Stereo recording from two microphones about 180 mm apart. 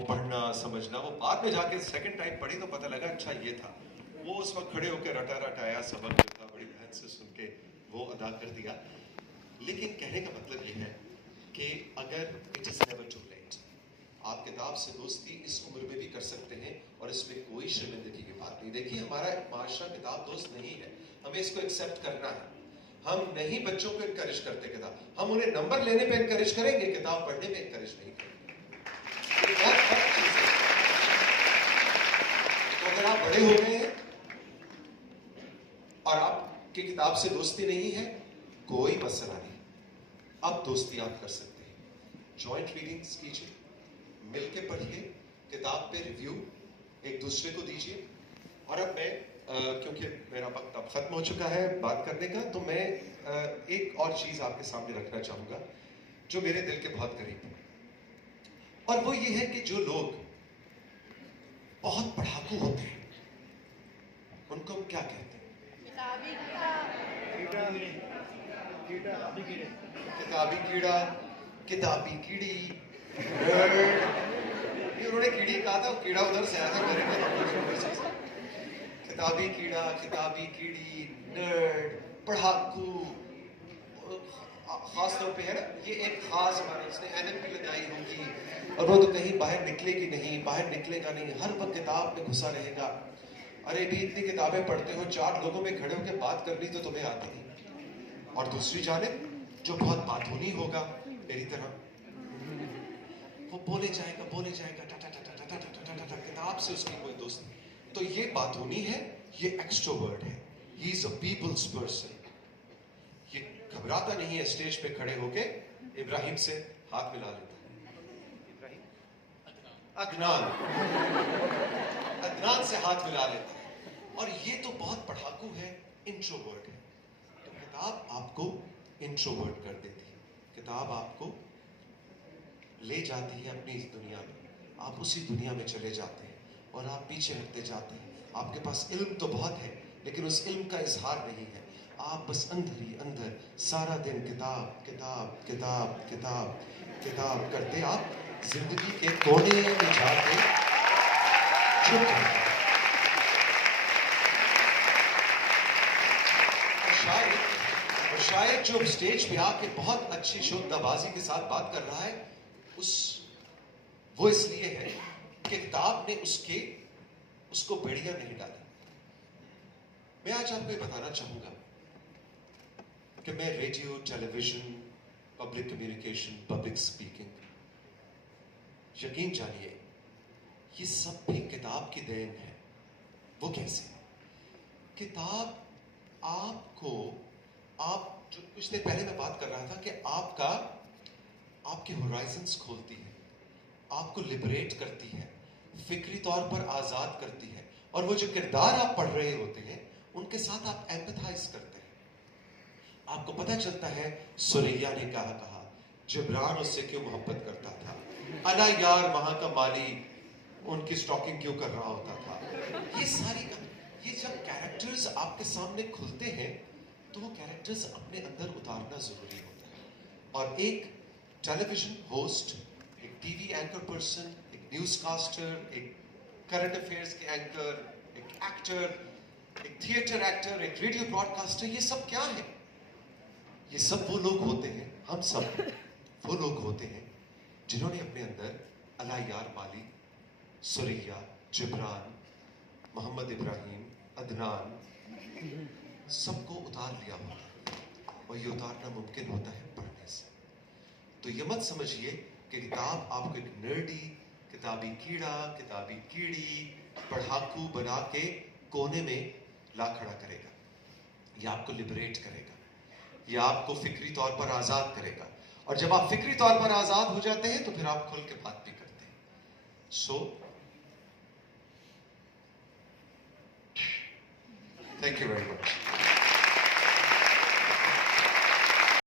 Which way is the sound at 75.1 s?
25° right (ahead or behind).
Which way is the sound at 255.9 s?
20° right (ahead or behind).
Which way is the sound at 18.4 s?
25° right (ahead or behind).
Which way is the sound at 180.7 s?
30° right (ahead or behind).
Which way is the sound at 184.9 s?
30° right (ahead or behind).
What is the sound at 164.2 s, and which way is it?
A man's voice, 25° right (ahead or behind).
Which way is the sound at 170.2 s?
30° right (ahead or behind).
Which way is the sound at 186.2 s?
30° right (ahead or behind).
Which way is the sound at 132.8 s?
25° right (ahead or behind).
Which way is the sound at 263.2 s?
20° right (ahead or behind).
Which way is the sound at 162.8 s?
25° right (ahead or behind).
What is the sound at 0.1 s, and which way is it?
A man's voice, 35° right (ahead or behind).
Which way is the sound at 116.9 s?
30° right (ahead or behind).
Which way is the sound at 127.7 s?
30° right (ahead or behind).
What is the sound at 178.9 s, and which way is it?
A man's voice, 30° right (ahead or behind).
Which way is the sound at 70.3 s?
25° right (ahead or behind).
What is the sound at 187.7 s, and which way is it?
A man's voice, 30° right (ahead or behind).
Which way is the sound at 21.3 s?
25° right (ahead or behind).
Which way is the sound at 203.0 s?
30° right (ahead or behind).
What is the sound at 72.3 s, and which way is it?
A man's voice, 20° right (ahead or behind).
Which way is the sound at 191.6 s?
30° right (ahead or behind).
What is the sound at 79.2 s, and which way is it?
A man's voice, 25° right (ahead or behind).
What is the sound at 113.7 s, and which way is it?
A man's voice, 30° right (ahead or behind).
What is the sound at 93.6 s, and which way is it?
A man's voice, 25° right (ahead or behind).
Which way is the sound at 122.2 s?
30° right (ahead or behind).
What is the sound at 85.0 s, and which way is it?
A man's voice, 25° right (ahead or behind).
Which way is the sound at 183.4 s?
30° right (ahead or behind).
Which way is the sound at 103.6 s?
30° right (ahead or behind).